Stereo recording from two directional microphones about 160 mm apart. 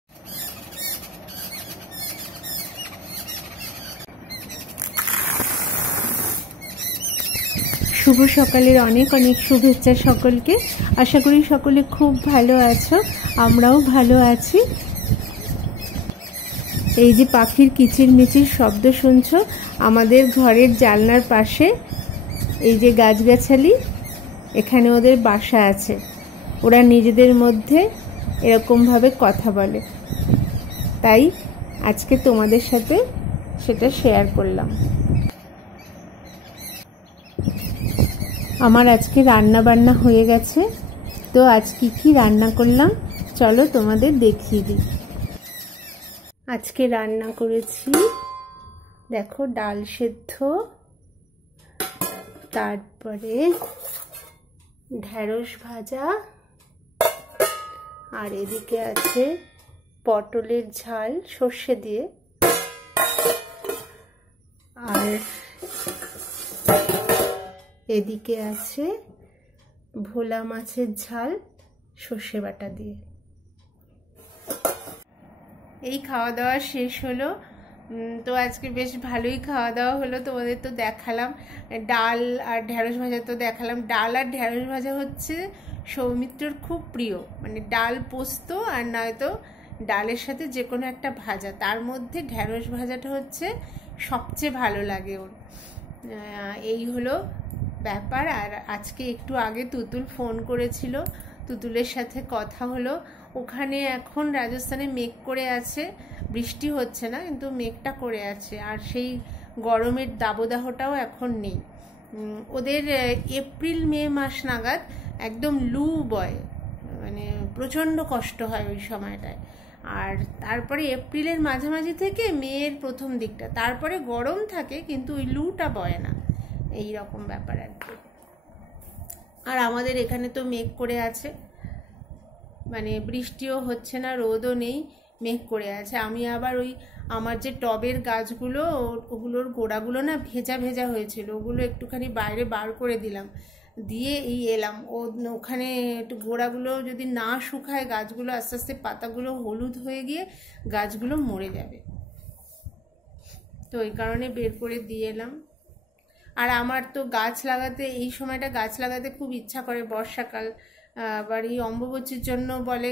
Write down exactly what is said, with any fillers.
শুভ সকালের অনেক অনেক শুভেচ্ছা সকলকে। আশা করি সকলে খুব ভালো আছো, আমরাও ভালো আছি। এই যে পাখির কিচিরমিচির শব্দ শুনছো, আমাদের ঘরের জানলার পাশে এই যে গাছগাছালি, এখানে ওদের বাসা আছে। ওরা নিজেদের মধ্যে এরকমভাবে কথা বলে, তাই আজকে তোমাদের সাথে সেটা শেয়ার করলাম। আমার আজকে রান্না বান্না হয়ে গেছে, তো আজ কি কি রান্না করলাম চলো তোমাদের দেখিয়ে দিই। আজকে রান্না করেছি দেখো ডাল সেদ্ধ, তারপরে ঢেঁড়স ভাজা, আর এদিকে আছে পটলের ঝাল সর্ষে দিয়ে, আর এদিকে আছে ভোলা মাছের ঝাল সর্ষে বাটা দিয়ে। এই খাওয়া দাওয়া শেষ হলো, তো আজকে বেশ ভালোই খাওয়া দাওয়া হলো। তোমাদের তো দেখালাম ডাল আর ঢেঁড়স ভাজা, তো দেখালাম ডাল আর ঢেঁড়স ভাজা হচ্ছে সৌমিত্রর খুব প্রিয়, মানে ডাল পোস্ত আর নয়তো ডালের সাথে যে কোনো একটা ভাজা, তার মধ্যে ঢেঁড়স ভাজাটা হচ্ছে সবচেয়ে ভালো লাগে ওর। এই হলো ব্যাপার। আর আজকে একটু আগে তুতুল ফোন করেছিল, তুতুলের সাথে কথা হলো। ওখানে এখন রাজস্থানে মেঘ করে আছে, বৃষ্টি হচ্ছে না কিন্তু মেঘটা করে আছে, আর সেই গরমের দাবদাহটাও এখন নেই। ওদের এপ্রিল মে মাস নাগাদ একদম লু বয়, মানে প্রচণ্ড কষ্ট হয় ওই সময়টায়। আর তারপরে এপ্রিলের মাঝামাঝি থেকে মেয়ের প্রথম দিকটা, তারপরে গরম থাকে কিন্তু ওই লুটা বয় না, এই রকম ব্যাপার আর কি। আর আমাদের এখানে তো মেঘ করে আছে, মানে বৃষ্টিও হচ্ছে না, রোদও নেই, মেঘ করে আছে। আমি আবার ওই আমার যে টবের গাছগুলো, ওগুলোর গোড়াগুলো না ভেজা ভেজা হয়েছিল, ওগুলো একটুখানি বাইরে বার করে দিলাম, দিয়ে এই এলাম। ও ওখানে একটু গোড়াগুলো যদি না শুকায় গাছগুলো আস্তে আস্তে পাতাগুলো হলুদ হয়ে গিয়ে গাছগুলো মরে যাবে, তো ওই কারণে বের করে দিয়ে এলাম। আর আমার তো গাছ লাগাতে, এই সময়টা গাছ লাগাতে খুব ইচ্ছা করে, বর্ষাকাল, আবার এই অম্বুবাচীর জন্য বলে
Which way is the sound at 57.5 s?
Centre (ahead or behind).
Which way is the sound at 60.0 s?
5° right (ahead or behind).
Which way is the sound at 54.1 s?
Centre (ahead or behind).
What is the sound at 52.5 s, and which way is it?
A woman's voice, centre (ahead or behind).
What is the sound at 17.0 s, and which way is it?
Speech, 55° left (ahead or behind).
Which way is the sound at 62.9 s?
25° right (ahead or behind).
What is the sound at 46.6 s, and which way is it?
Speech, 5° right (ahead or behind).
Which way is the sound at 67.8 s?
Centre (ahead or behind).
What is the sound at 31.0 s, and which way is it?
A woman's voice, 40° left (ahead or behind).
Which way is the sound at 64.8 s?
Centre (ahead or behind).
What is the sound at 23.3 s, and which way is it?
A woman's voice, 45° left (ahead or behind).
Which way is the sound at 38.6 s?
30° left (ahead or behind).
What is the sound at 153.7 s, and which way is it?
A woman's voice, centre (ahead or behind).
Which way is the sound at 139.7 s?
Centre (ahead or behind).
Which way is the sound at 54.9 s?
5° right (ahead or behind).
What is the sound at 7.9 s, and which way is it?
Speech, 50° left (ahead or behind).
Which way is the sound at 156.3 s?
Centre (ahead or behind).